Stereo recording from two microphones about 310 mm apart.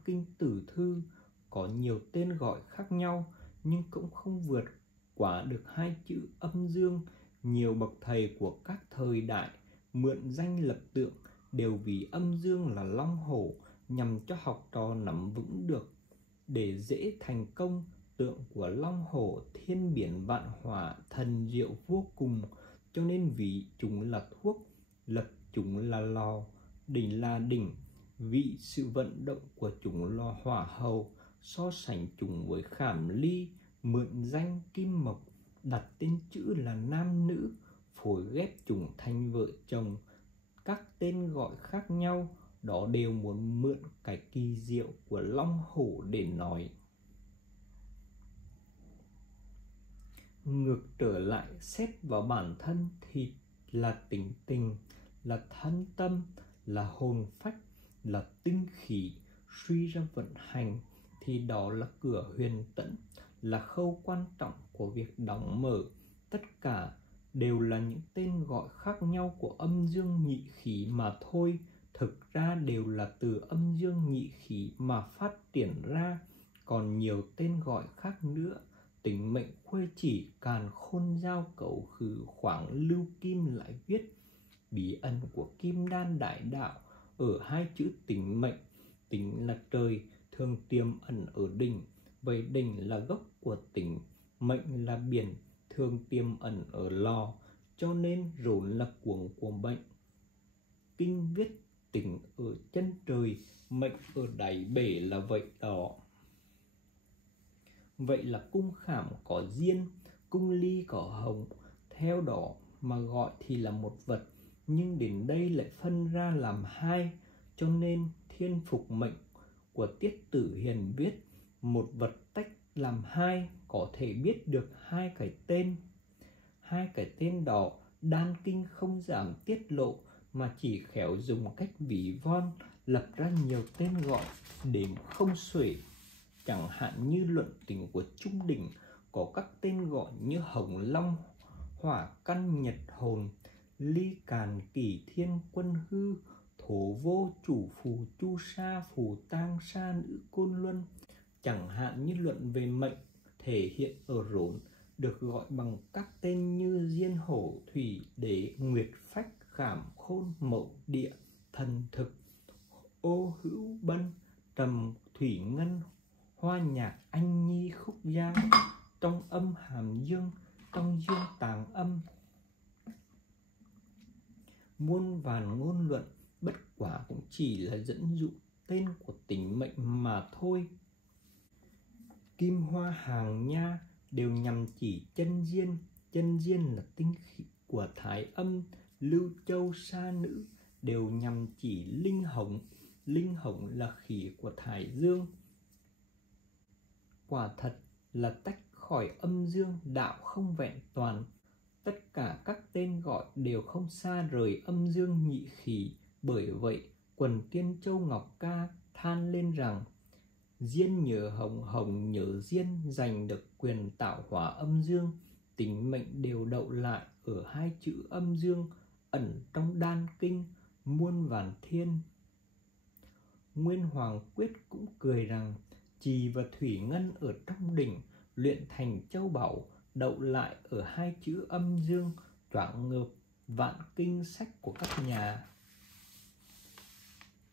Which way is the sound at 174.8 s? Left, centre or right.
Centre.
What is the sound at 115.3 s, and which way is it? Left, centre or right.
Speech, centre.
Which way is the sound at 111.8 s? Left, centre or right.
Centre.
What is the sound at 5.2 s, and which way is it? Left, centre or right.
Speech, centre.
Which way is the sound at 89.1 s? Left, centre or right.
Centre.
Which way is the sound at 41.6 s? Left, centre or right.
Centre.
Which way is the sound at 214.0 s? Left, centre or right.
Centre.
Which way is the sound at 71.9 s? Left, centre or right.
Centre.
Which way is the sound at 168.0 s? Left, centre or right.
Centre.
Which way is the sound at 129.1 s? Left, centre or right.
Centre.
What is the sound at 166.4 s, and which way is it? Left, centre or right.
Speech, centre.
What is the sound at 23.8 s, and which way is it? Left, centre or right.
Speech, centre.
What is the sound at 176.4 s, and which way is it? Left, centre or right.
Speech, centre.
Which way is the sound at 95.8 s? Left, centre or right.
Centre.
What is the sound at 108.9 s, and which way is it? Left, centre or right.
Speech, centre.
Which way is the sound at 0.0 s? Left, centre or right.
Centre.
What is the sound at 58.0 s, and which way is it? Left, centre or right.
Speech, centre.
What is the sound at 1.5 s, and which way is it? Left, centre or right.
Speech, centre.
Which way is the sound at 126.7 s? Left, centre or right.
Centre.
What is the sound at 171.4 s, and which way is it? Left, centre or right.
Speech, centre.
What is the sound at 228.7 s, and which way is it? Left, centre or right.
Speech, centre.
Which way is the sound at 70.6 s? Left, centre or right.
Left.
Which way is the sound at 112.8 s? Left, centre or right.
Centre.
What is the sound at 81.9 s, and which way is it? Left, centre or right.
Speech, centre.